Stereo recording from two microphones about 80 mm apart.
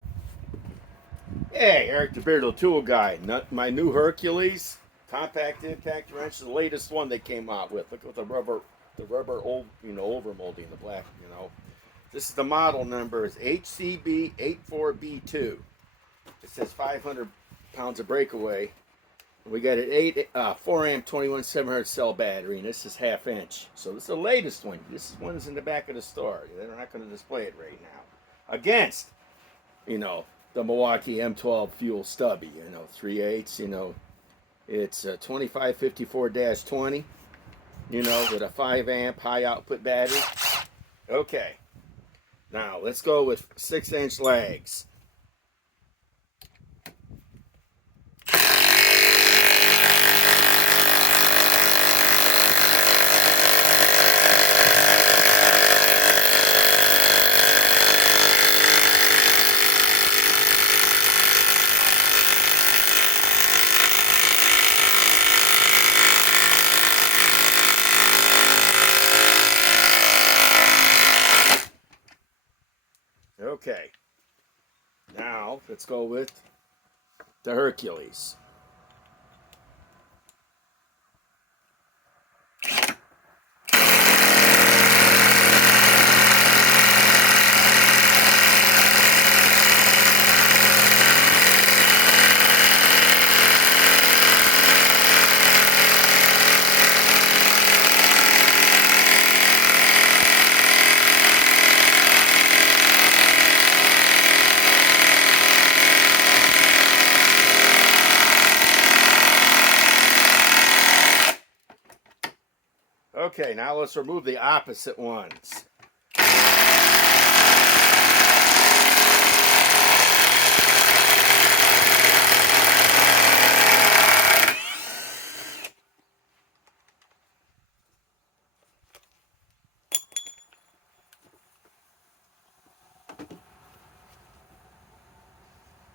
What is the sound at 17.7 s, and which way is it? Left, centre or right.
Speech, right.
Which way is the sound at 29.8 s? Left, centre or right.
Right.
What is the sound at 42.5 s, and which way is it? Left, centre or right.
Speech, right.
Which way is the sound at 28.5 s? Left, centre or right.
Right.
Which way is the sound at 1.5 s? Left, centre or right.
Right.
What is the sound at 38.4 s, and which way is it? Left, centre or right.
Speech, right.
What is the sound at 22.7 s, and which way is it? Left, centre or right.
Speech, right.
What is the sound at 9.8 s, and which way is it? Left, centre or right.
Speech, right.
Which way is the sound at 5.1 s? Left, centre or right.
Right.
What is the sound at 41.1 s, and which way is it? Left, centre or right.
Speech, right.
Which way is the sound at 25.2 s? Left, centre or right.
Right.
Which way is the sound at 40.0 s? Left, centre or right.
Right.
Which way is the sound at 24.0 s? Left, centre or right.
Right.